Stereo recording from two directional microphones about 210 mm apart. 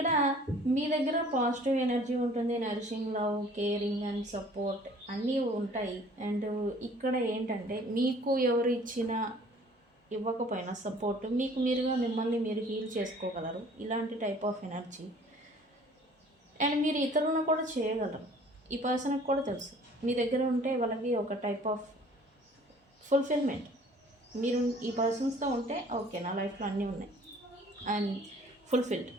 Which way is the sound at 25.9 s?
40° right (ahead or behind).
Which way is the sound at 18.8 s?
35° right (ahead or behind).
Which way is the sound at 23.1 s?
35° right (ahead or behind).